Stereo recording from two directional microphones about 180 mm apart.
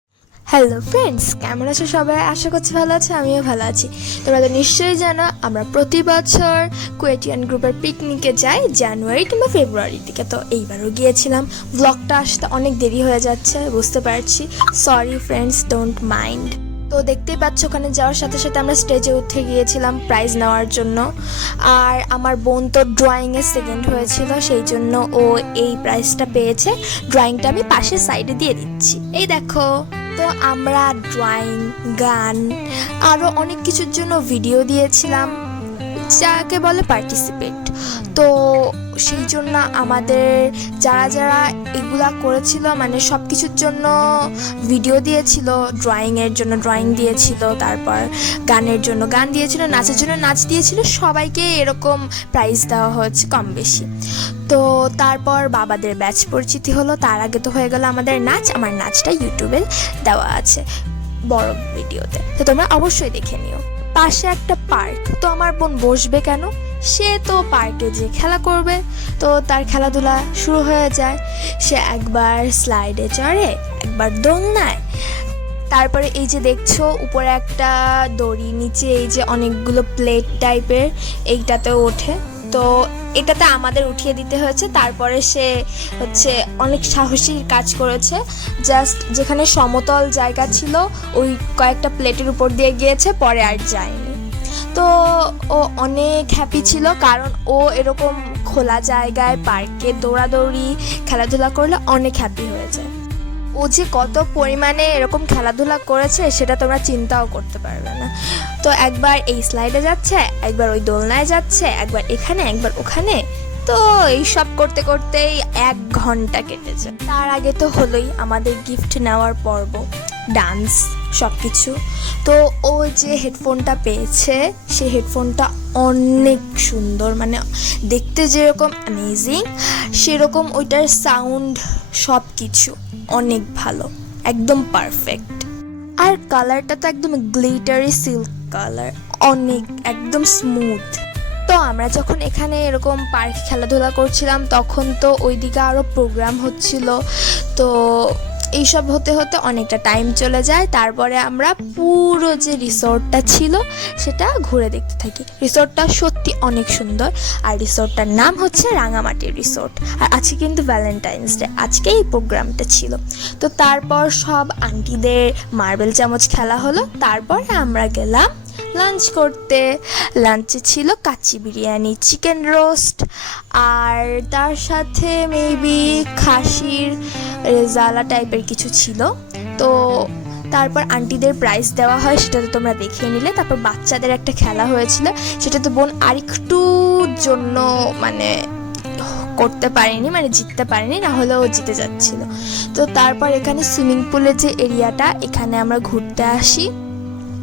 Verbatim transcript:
Hello friends, কেমন আছো সবাই? আশা করছি ভালো আছে, আমিও ভালো আছি। তোমরা তো নিশ্চয়ই জানো আমরা প্রতি বছর কুয়েটিয়ান গ্রুপের পিকনিকে যাই জানুয়ারি কিংবা ফেব্রুয়ারির দিকে। তো এইবারও গিয়েছিলাম। ব্লগটা আসতে অনেক দেরি হয়ে যাচ্ছে, বুঝতে পারছি, সরি ফ্রেন্ডস, ডোন্ট মাইন্ড। তো দেখতেই পাচ্ছ ওখানে যাওয়ার সাথে সাথে আমরা স্টেজে উঠে গিয়েছিলাম প্রাইজ নেওয়ার জন্য। আর আমার বোন তো ড্রয়িংয়ে সেকেন্ড হয়েছিল, সেই জন্য ও এই প্রাইজটা পেয়েছে। ড্রয়িংটা আমি পাশের সাইডে দিয়ে দিচ্ছি, এই দেখো। তো আমরা ড্রয়িং, গান, আরও অনেক কিছুর জন্য ভিডিও দিয়েছিলাম, যাকে বলে পার্টিসিপেট। তো সেই জন্য আমাদের যারা যারা এগুলা করেছিল, মানে সব কিছুর জন্য ভিডিও দিয়েছিল, ড্রয়িংয়ের জন্য ড্রয়িং দিয়েছিল, তারপর গানের জন্য গান দিয়েছিল, নাচের জন্য নাচ দিয়েছিল, সবাইকে এরকম প্রাইজ দেওয়া হচ্ছে কম বেশি। তো তারপর বাবাদের ব্যাচ পরিচিতি হলো, তার আগে তো হয়ে গেল আমাদের নাচ। আমার নাচটা ইউটিউবে দেওয়া আছে বড় ভিডিওতে, তো তোমরা অবশ্যই দেখে নিও। পাশে একটা পার্ক, তো আমার বোন বসবে কেন, সে তো পার্কে যে খেলা করবে। তো তার খেলাধুলা শুরু হয়ে যায়। সে একবার স্লাইডে চড়ে, একবার দোলনায়, তারপরে এই যে দেখছো উপরে একটা দড়ি, নিচে এই যে অনেকগুলো প্লেট টাইপের, এইটাতেও ওঠে। তো এটাতে আমাদের উঠিয়ে দিতে হয়েছে। তারপরে সে হচ্ছে অনেক সাহসী কাজ করেছে। জাস্ট যেখানে সমতল জায়গা ছিল ওই কয়েকটা প্লেটের উপর দিয়ে গিয়েছে, পরে আর যায়নি। তো ও অনেক হ্যাপি ছিল, কারণ ও এরকম খোলা জায়গায় পার্কে দৌড়াদৌড়ি খেলাধুলা করলে অনেক হ্যাপি হয়েছে। ও যে কত পরিমাণে এরকম খেলাধুলা করেছে সেটা তোমরা চিন্তাও করতে পারবে না। তো একবার এই স্লাইডে যাচ্ছে, একবার ওই দোলনায় যাচ্ছে, একবার এখানে, একবার ওখানে। তো এইসব করতে করতেই এক ঘন্টা কেটেছে। তার আগে তো হলোই আমাদের গিফট নেওয়ার পর্ব, ডান্স, সব কিছু। তো ও যে হেডফোনটা পেয়েছে, সে হেডফোনটা অনেক সুন্দর, মানে দেখতে যেরকম অ্যামেজিং, সেরকম ওইটার সাউন্ড সব কিছু অনেক ভালো, একদম পারফেক্ট। আর কালারটা তো একদম গ্লিটারি সিল্ক কালার, অনেক একদম স্মুথ। তো আমরা যখন এখানে এরকম পার্ক খেলাধুলা করছিলাম, তখন তো ওইদিকে আরও প্রোগ্রাম হচ্ছিল। তো এইসব হতে হতে অনেকটা টাইম চলে যায়। তারপরে আমরা পুরো যে রিসোর্টটা ছিল সেটা ঘুরে দেখতে থাকি। রিসোর্টটা সত্যি অনেক সুন্দর, আর রিসোর্টটার নাম হচ্ছে রাঙামাটি রিসোর্ট। আর আজকে কিন্তু ভ্যালেন্টাইন্স ডে, আজকে এই প্রোগ্রামটা ছিল। তো তারপর সব আন্টিদের মার্বেল চামচ খেলা হলো। তারপরে আমরা গেলাম লাঞ্চ করতে। লাঞ্চে ছিল কাচ্চি বিরিয়ানি, চিকেন রোস্ট, আর তার সাথে মেবি খাসির রেজালা টাইপের কিছু ছিল। তো তারপর আন্টিদের প্রাইজ দেওয়া হয়, সেটা তো তোমরা দেখে নিলে। তারপর বাচ্চাদের একটা খেলা হয়েছিল, সেটা তো বোন আরেকটু জন্য মানে করতে পারেনি, মানে জিততে পারেনি, না হলে ও জিতে যাচ্ছিল। তো তারপর এখানে সুইমিং পুলের যে এরিয়াটা, এখানে আমরা ঘুরতে আসি।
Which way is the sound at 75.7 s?
45° left (ahead or behind).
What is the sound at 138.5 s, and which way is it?
Speech, 35° left (ahead or behind).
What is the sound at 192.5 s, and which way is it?
Music, 30° left (ahead or behind).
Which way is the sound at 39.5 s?
50° left (ahead or behind).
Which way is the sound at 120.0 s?
45° left (ahead or behind).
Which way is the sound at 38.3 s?
90° left.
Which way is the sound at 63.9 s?
55° left (ahead or behind).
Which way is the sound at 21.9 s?
40° left (ahead or behind).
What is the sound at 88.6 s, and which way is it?
A woman's voice, 20° left (ahead or behind).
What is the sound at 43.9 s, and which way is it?
Music, 40° left (ahead or behind).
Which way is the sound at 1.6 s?
45° left (ahead or behind).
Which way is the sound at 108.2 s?
40° left (ahead or behind).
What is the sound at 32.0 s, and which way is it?
Speech, 50° left (ahead or behind).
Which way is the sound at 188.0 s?
45° left (ahead or behind).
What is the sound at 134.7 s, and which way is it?
Music, 40° left (ahead or behind).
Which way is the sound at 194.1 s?
50° left (ahead or behind).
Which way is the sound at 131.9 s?
30° left (ahead or behind).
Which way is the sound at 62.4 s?
50° left (ahead or behind).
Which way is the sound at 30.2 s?
55° left (ahead or behind).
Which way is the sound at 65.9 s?
50° left (ahead or behind).